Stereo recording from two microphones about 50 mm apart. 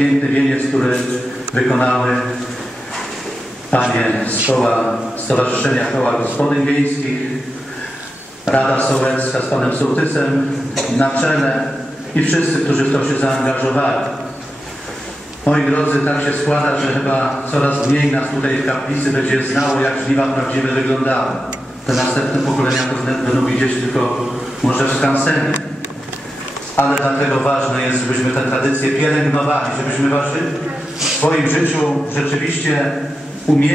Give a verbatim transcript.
Piękny wieniec, który wykonamy, Panie, z koła Stowarzyszenia Koła Gospodyń Wiejskich, Rada Sołecka z Panem Sołtysem na czele i wszyscy, którzy w to się zaangażowali. Moi drodzy, tak się składa, że chyba coraz mniej nas tutaj w kaplicy będzie znało, jak żniwa prawdziwe wyglądały. Te następne pokolenia to będą widzieć tylko może w skansenie. Ale dlatego ważne jest, żebyśmy tę tradycję pielęgnowali, żebyśmy w swoim życiu rzeczywiście umieli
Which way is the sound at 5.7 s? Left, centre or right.
Centre.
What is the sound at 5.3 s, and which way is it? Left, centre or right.
A man's voice, left.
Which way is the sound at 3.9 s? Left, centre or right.
Left.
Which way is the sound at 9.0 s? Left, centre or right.
Left.